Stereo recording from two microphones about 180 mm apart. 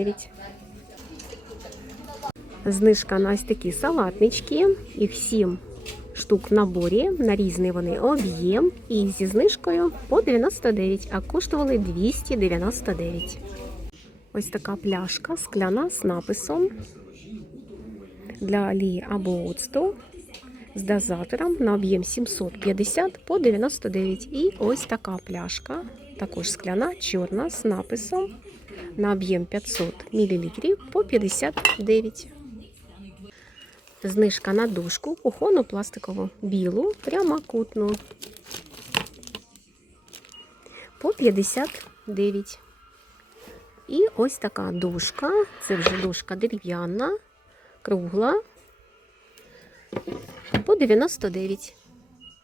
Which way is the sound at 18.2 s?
10° left (ahead or behind).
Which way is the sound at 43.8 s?
5° left (ahead or behind).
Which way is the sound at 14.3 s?
10° left (ahead or behind).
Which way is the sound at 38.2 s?
30° left (ahead or behind).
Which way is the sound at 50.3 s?
10° left (ahead or behind).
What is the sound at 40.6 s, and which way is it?
Speech, 15° left (ahead or behind).